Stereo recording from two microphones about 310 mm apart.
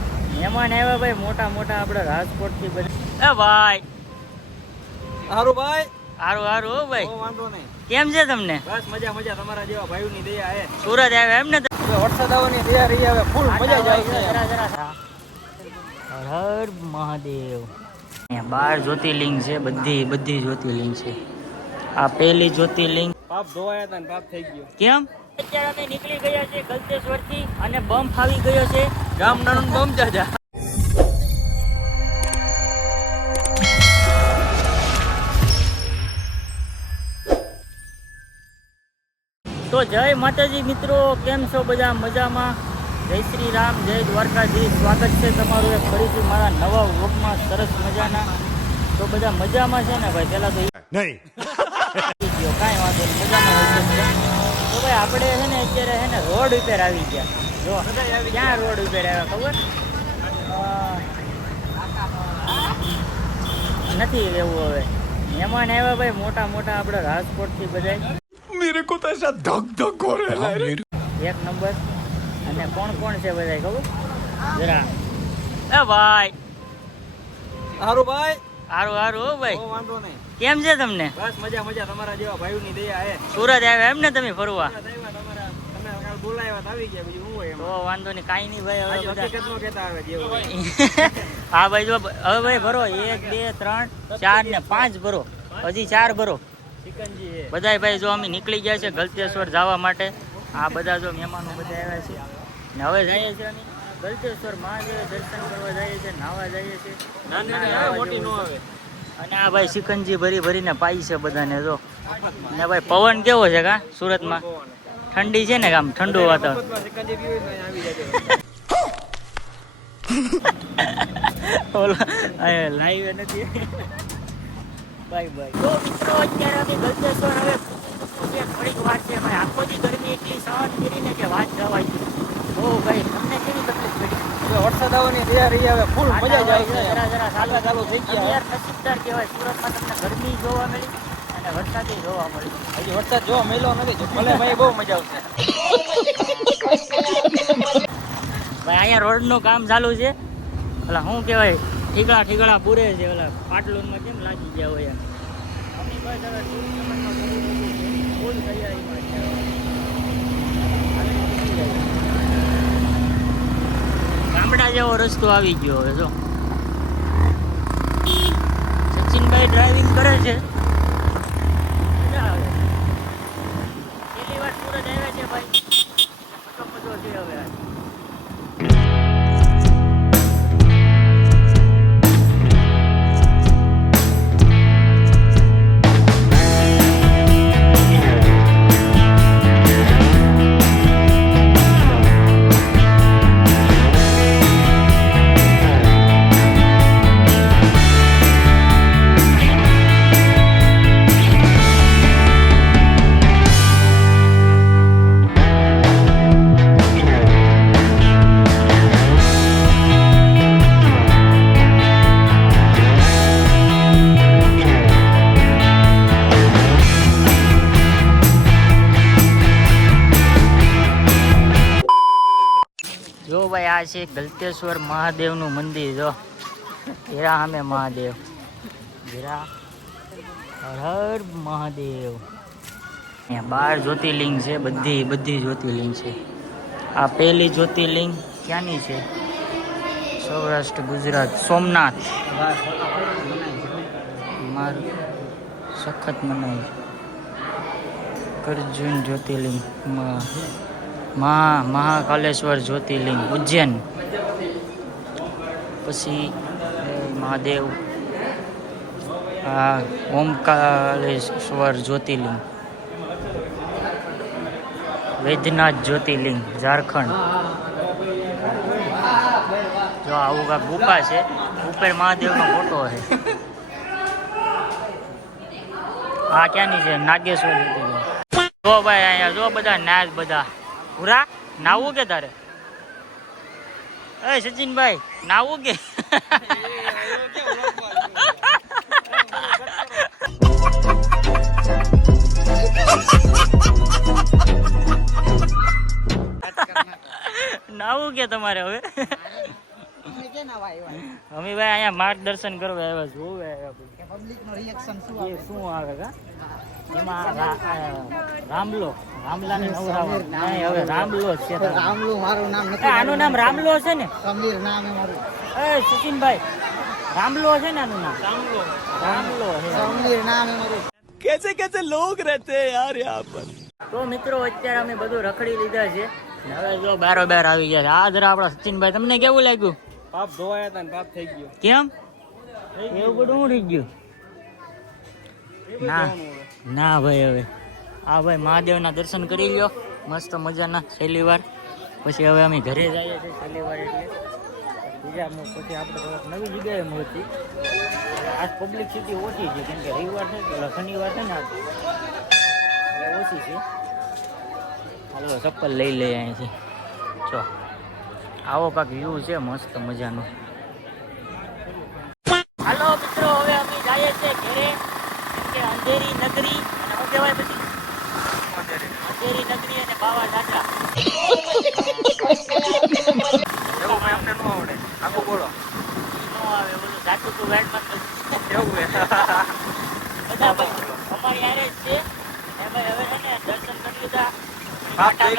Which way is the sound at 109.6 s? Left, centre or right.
Centre.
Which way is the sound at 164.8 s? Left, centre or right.
Centre.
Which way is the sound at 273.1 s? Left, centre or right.
Right.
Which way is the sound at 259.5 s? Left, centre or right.
Centre.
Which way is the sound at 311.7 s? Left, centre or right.
Centre.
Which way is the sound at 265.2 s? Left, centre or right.
Centre.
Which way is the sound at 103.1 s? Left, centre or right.
Right.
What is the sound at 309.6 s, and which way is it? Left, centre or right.
Speech, centre.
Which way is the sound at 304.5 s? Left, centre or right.
Right.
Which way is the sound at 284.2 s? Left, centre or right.
Centre.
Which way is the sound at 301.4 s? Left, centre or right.
Centre.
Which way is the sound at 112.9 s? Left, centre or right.
Centre.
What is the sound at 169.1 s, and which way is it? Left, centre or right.
Vehicle, centre.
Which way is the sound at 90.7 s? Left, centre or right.
Centre.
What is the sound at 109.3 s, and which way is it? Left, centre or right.
Speech, right.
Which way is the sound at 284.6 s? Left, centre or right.
Centre.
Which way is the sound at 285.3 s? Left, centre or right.
Centre.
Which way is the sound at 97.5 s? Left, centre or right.
Centre.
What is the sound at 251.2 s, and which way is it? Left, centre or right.
Speech, centre.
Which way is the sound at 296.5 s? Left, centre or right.
Centre.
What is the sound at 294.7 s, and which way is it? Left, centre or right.
Music, centre.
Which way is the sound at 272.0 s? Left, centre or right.
Centre.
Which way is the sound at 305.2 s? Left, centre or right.
Centre.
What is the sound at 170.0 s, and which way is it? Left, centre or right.
Speech, centre.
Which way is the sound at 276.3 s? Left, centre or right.
Centre.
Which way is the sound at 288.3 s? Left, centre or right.
Centre.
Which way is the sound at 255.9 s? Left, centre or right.
Centre.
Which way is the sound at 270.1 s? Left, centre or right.
Centre.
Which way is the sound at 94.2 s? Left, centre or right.
Centre.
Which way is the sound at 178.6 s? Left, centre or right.
Centre.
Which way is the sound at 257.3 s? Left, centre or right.
Centre.